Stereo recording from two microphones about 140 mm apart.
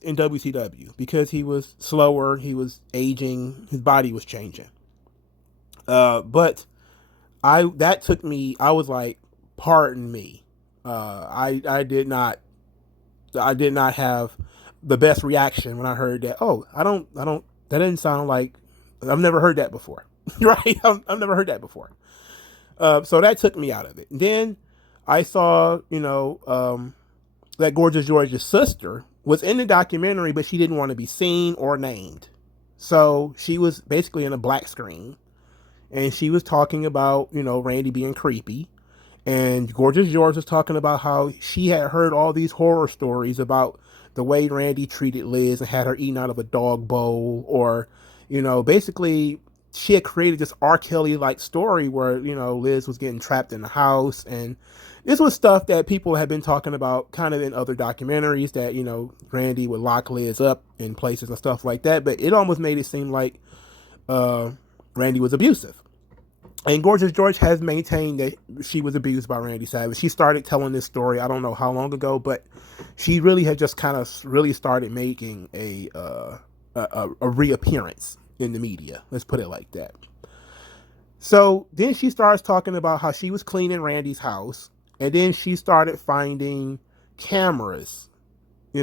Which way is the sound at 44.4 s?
30° left (ahead or behind).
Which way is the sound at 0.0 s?
45° left (ahead or behind).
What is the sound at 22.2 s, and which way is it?
Speech, 35° left (ahead or behind).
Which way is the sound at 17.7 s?
35° left (ahead or behind).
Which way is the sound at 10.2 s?
35° left (ahead or behind).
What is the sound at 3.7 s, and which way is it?
Speech, 45° left (ahead or behind).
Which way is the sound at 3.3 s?
25° left (ahead or behind).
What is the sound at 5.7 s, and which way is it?
Speech, 50° left (ahead or behind).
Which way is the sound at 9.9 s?
20° left (ahead or behind).